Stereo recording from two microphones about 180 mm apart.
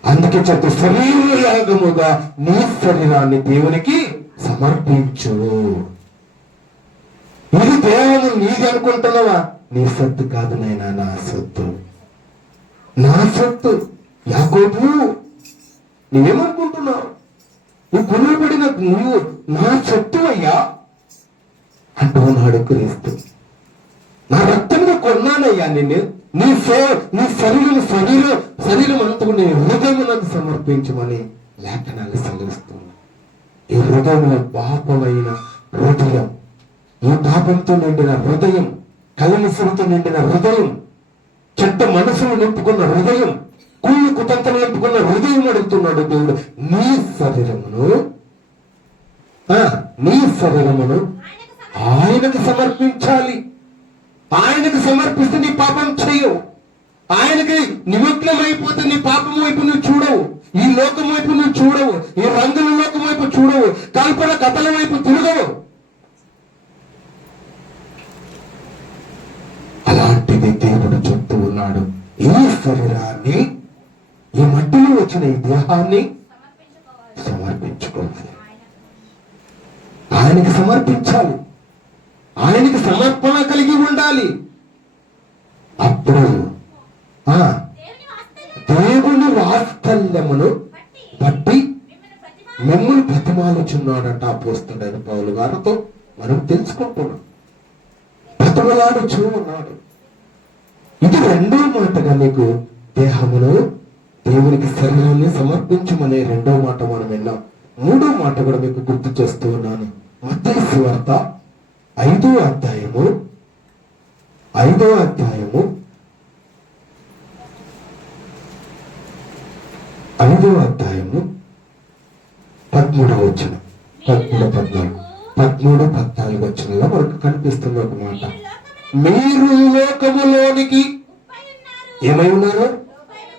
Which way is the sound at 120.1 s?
35° right (ahead or behind).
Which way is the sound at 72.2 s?
35° right (ahead or behind).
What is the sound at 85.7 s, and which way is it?
Roar, 35° right (ahead or behind).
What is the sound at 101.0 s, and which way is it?
Speech, 35° right (ahead or behind).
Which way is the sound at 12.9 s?
35° right (ahead or behind).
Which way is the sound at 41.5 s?
35° right (ahead or behind).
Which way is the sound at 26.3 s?
35° right (ahead or behind).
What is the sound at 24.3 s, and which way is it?
Roar, 35° right (ahead or behind).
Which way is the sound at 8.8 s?
30° right (ahead or behind).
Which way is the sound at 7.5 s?
35° right (ahead or behind).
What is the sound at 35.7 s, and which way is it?
Speech, 35° right (ahead or behind).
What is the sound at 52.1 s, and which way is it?
A man's voice, 35° right (ahead or behind).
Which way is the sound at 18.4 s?
35° right (ahead or behind).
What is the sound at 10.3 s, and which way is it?
Speech, 35° right (ahead or behind).